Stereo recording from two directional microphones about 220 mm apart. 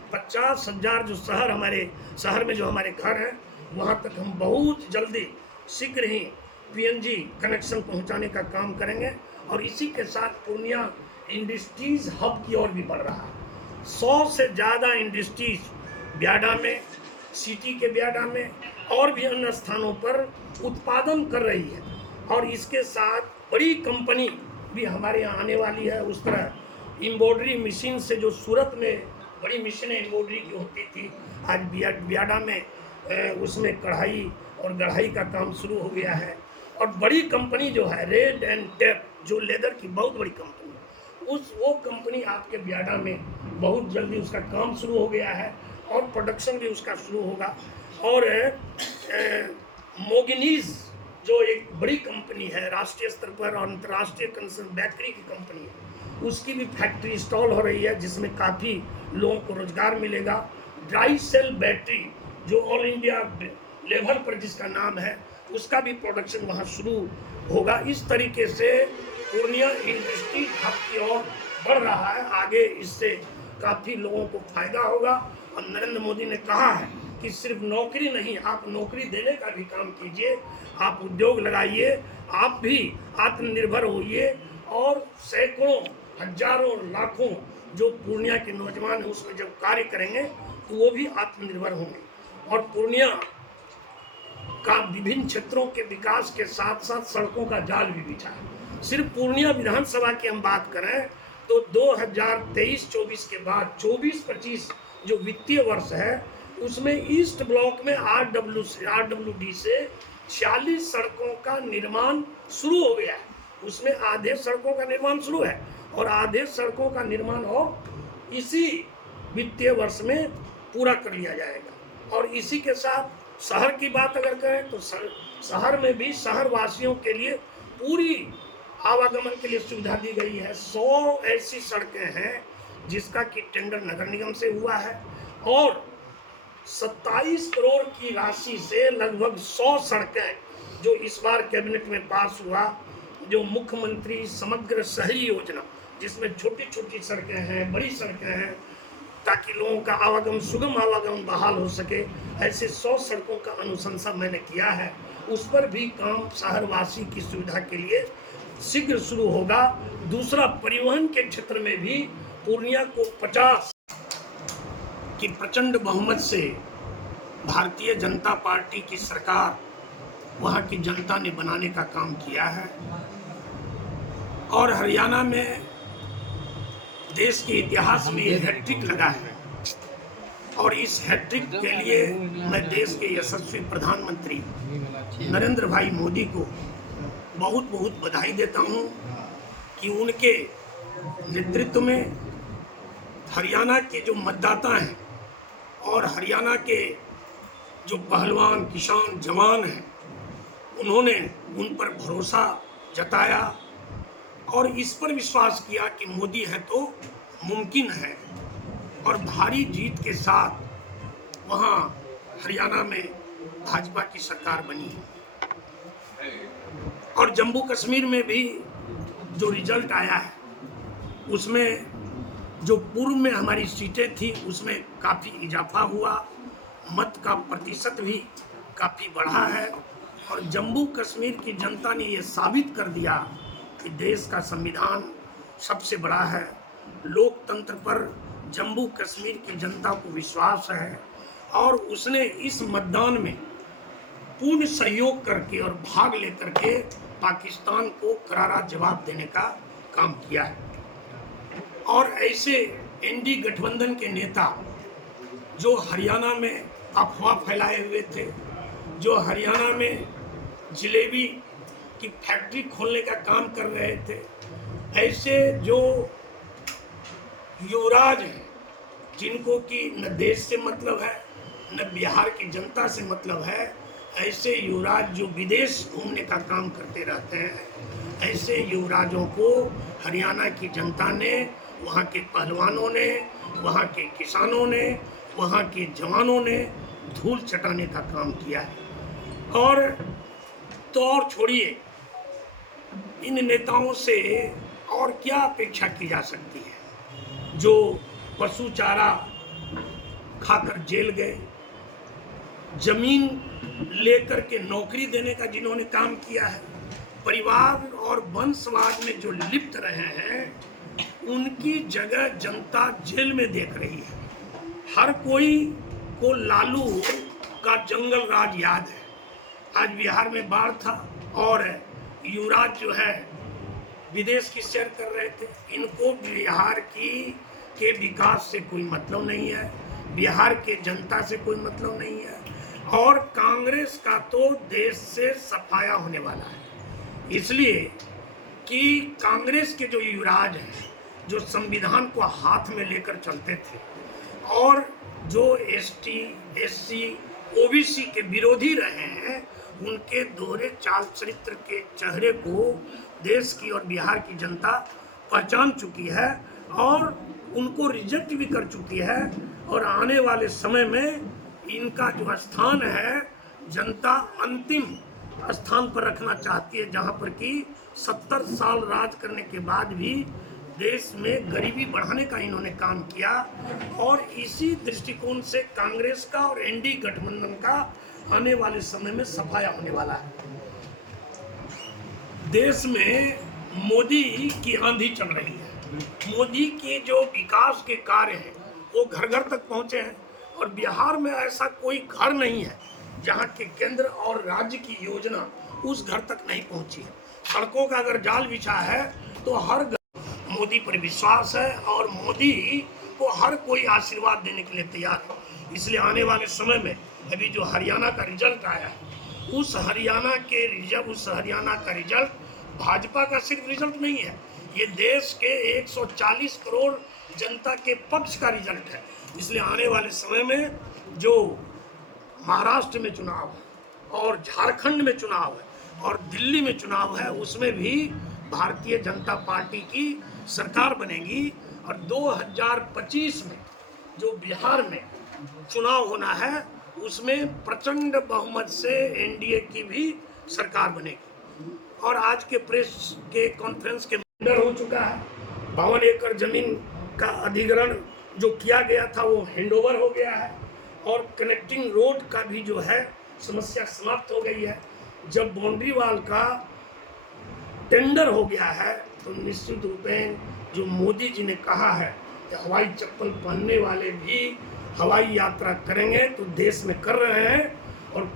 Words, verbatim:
पचास हजार जो शहर हमारे शहर में जो हमारे घर हैं वहाँ तक हम बहुत जल्दी शीघ्र ही पीएनजी कनेक्शन पहुँचाने का काम करेंगे। और इसी के साथ पूर्णिया इंडस्ट्रीज हब की ओर भी बढ़ रहा है। सौ से ज़्यादा इंडस्ट्रीज ब्याडा में, सिटी के ब्याडा में और भी अन्य स्थानों पर उत्पादन कर रही है। और इसके साथ बड़ी कंपनी भी हमारे यहाँ आने वाली है। उस तरह एम्ब्रॉयडरी मशीन से जो सूरत में बड़ी मशीनें एम्ब्रॉयडरी की होती थी, आज ब्याडा में उसमें कढ़ाई और गढ़ाई का काम शुरू हो गया है। और बड़ी कंपनी जो है रेड एंड टेप, जो लेदर की बहुत बड़ी कंपनी है, उस वो कंपनी आपके ब्याडा में बहुत जल्दी उसका काम शुरू हो गया है और प्रोडक्शन भी उसका शुरू होगा। और मोगिनीज जो एक बड़ी कंपनी है, राष्ट्रीय स्तर पर और अंतर्राष्ट्रीय कंसर्न बेकरी की कंपनी है, उसकी भी फैक्ट्री इंस्टॉल हो रही है, जिसमें काफ़ी लोगों को रोजगार मिलेगा। ड्राई सेल बैटरी जो ऑल इंडिया लेवल पर जिसका नाम है, उसका भी प्रोडक्शन वहाँ शुरू होगा। इस तरीके से पूर्णिया इंडस्ट्री हब की ओर बढ़ रहा है। आगे इससे काफ़ी लोगों को फायदा होगा। और नरेंद्र मोदी ने कहा है कि सिर्फ नौकरी नहीं, आप नौकरी देने का भी काम कीजिए, आप उद्योग लगाइए, आप भी आत्मनिर्भर होइए। और सैकड़ों हजारों लाखों जो पूर्णिया के नौजवान हैं उसमें जब कार्य करेंगे तो वो भी आत्मनिर्भर होंगे। और पूर्णिया का विभिन्न क्षेत्रों के विकास के साथ साथ सड़कों का जाल भी बिछा है। सिर्फ पूर्णिया विधानसभा की हम बात करें तो दो हज़ार तेईस चौबीस के बाद चौबीस पच्चीस जो वित्तीय वर्ष है उसमें ईस्ट ब्लॉक में आर डब्ल्यू से आर डब्ल्यू डी से छियालीस सड़कों का निर्माण शुरू हो गया है। उसमें आधे सड़कों का निर्माण शुरू है और आधे सड़कों का निर्माण और इसी वित्तीय वर्ष में पूरा कर लिया जाएगा। और इसी के साथ शहर की बात अगर करें तो शहर में भी शहर वासियों के लिए पूरी आवागमन के लिए सुविधा दी गई है। सौ ऐसी सड़कें हैं जिसका कि टेंडर नगर निगम से हुआ है और सत्ताईस करोड़ की राशि से लगभग सौ सड़कें जो इस बार कैबिनेट में पास हुआ, जो मुख्यमंत्री समग्र शहरी योजना, जिसमें छोटी छोटी सड़कें हैं, बड़ी सड़कें हैं, ताकि लोगों का आवागमन सुगम आवागमन बहाल हो सके, ऐसे सौ सड़कों का अनुशंसा मैंने किया है। उस पर भी काम शहरवासी की सुविधा के लिए शीघ्र शुरू होगा। दूसरा, परिवहन के क्षेत्र में भी पूर्णिया को पचास की प्रचंड बहुमत से भारतीय जनता पार्टी की सरकार वहाँ की जनता ने बनाने का काम किया है। और हरियाणा में देश के इतिहास में ये हैट्रिक लगा है और इस हैट्रिक के लिए मैं देश के यशस्वी प्रधानमंत्री नरेंद्र भाई मोदी को बहुत बहुत बधाई देता हूँ कि उनके नेतृत्व में हरियाणा के जो मतदाता हैं और हरियाणा के जो पहलवान किसान जवान हैं, उन्होंने उन पर भरोसा जताया और इस पर विश्वास किया कि मोदी है तो मुमकिन है। और भारी जीत के साथ वहाँ हरियाणा में भाजपा की सरकार बनी है। और जम्मू कश्मीर में भी जो रिजल्ट आया है उसमें जो पूर्व में हमारी सीटें थी उसमें काफ़ी इजाफा हुआ, मत का प्रतिशत भी काफ़ी बढ़ा है। और जम्मू कश्मीर की जनता ने ये साबित कर दिया कि देश का संविधान सबसे बड़ा है। लोकतंत्र पर जम्मू कश्मीर की जनता को विश्वास है और उसने इस मतदान में पूर्ण सहयोग करके और भाग लेकर के पाकिस्तान को करारा जवाब देने का काम किया है। और ऐसे एनडी गठबंधन के नेता जो हरियाणा में अफवाह फैलाए हुए थे, जो हरियाणा में जलेबी की फैक्ट्री खोलने का काम कर रहे थे, ऐसे जो युवराज हैं जिनको कि न देश से मतलब है न बिहार की जनता से मतलब है, ऐसे युवराज जो विदेश घूमने का काम करते रहते हैं, ऐसे युवराजों को हरियाणा की जनता ने, वहाँ के पहलवानों ने, वहाँ के किसानों ने, वहाँ के जवानों ने धूल चटाने का काम किया है। और तो और छोड़िए, इन नेताओं से और क्या अपेक्षा की जा सकती है जो पशु चारा खाकर जेल गए, जमीन लेकर के नौकरी देने का जिन्होंने काम किया है, परिवार और वंशवाद में जो लिप्त रहे हैं, उनकी जगह जनता जेल में देख रही है। हर कोई को लालू का जंगल राज याद है। आज बिहार में बाढ़ था और युवराज जो है विदेश की सैर कर रहे थे। इनको बिहार की के विकास से कोई मतलब नहीं है, बिहार के जनता से कोई मतलब नहीं है। और कांग्रेस का तो देश से सफाया होने वाला है, इसलिए कि कांग्रेस के जो युवराज हैं, जो संविधान को हाथ में लेकर चलते थे और जो एसटी, एससी, ओबीसी के विरोधी रहे हैं, उनके दोहरे चाल चरित्र के चेहरे को देश की और बिहार की जनता पहचान चुकी है और उनको रिजेक्ट भी कर चुकी है। और आने वाले समय में इनका जो स्थान है, जनता अंतिम स्थान पर रखना चाहती है, जहां पर कि सत्तर साल राज करने के बाद भी देश में गरीबी बढ़ाने का इन्होंने काम किया। और इसी दृष्टिकोण से कांग्रेस का और एनडी गठबंधन का आने वाले समय में सफाया होने वाला है। देश में मोदी की आंधी चल रही है। मोदी के जो विकास के कार्य हैं वो घर घर तक पहुंचे हैं और बिहार में ऐसा कोई घर नहीं है जहां के केंद्र और राज्य की योजना उस घर तक नहीं पहुंची है। सड़कों का अगर जाल बिछा है तो हर मोदी पर विश्वास है और मोदी को हर कोई आशीर्वाद देने के लिए तैयार है। इसलिए आने वाले समय में अभी जो हरियाणा का रिजल्ट आया है, उस हरियाणा के रिजल्ट उस हरियाणा का रिजल्ट भाजपा का सिर्फ रिजल्ट नहीं है, ये देश के एक सौ चालीस करोड़ जनता के पक्ष का रिजल्ट है। इसलिए आने वाले समय में जो महाराष्ट्र में चुनाव है और झारखंड में चुनाव है और दिल्ली में चुनाव है, उसमें भी भारतीय जनता पार्टी की सरकार बनेगी। और दो हज़ार पच्चीस में जो बिहार में चुनाव होना है, उसमें प्रचंड बहुमत से एनडीए की भी सरकार बनेगी। और आज के प्रेस के कॉन्फ्रेंस के अंदर हो चुका है, बावन एकड़ जमीन का अधिग्रहण जो किया गया था वो हैंडओवर हो गया है और कनेक्टिंग रोड का भी जो है समस्या समाप्त हो गई है। जब बाउंड्री वाल का टेंडर हो गया है तो निश्चित रूपेण जो मोदी जी ने कहा है कि हवाई चप्पल पहनने वाले भी हवाई यात्रा करेंगे, तो देश में कर रहे हैं। और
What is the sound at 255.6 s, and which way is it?
A man's voice, 25° left (ahead or behind).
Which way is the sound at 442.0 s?
10° left (ahead or behind).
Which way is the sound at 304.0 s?
25° left (ahead or behind).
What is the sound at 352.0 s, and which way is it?
Speech, 10° left (ahead or behind).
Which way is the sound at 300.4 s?
30° left (ahead or behind).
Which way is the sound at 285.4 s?
25° left (ahead or behind).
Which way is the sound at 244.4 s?
30° left (ahead or behind).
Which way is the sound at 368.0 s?
10° left (ahead or behind).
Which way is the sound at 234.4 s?
10° left (ahead or behind).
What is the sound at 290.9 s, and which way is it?
A man's voice, 25° left (ahead or behind).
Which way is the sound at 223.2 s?
5° left (ahead or behind).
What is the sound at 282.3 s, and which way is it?
A man's voice, 30° left (ahead or behind).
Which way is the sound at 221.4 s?
10° left (ahead or behind).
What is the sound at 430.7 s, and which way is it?
A man's voice, 5° left (ahead or behind).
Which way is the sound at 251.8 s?
25° left (ahead or behind).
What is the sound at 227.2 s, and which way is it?
Speech, 10° left (ahead or behind).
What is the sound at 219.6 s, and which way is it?
Speech, 10° left (ahead or behind).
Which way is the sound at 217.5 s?
10° left (ahead or behind).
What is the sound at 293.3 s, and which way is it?
A man's voice, 25° left (ahead or behind).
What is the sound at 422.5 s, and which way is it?
A man's voice, 10° left (ahead or behind).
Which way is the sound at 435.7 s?
5° left (ahead or behind).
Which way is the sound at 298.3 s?
25° left (ahead or behind).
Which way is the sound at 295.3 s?
25° left (ahead or behind).